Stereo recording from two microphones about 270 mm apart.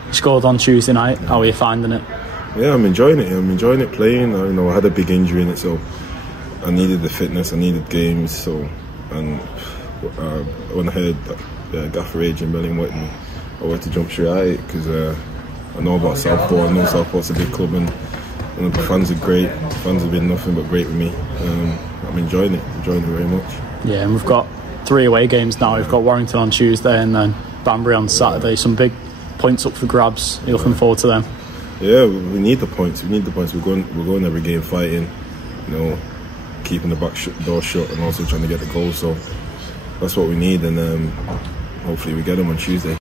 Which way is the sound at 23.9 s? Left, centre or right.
Centre.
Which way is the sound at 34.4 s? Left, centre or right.
Centre.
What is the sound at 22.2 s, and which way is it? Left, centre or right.
Speech, centre.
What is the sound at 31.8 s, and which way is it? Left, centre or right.
Speech, centre.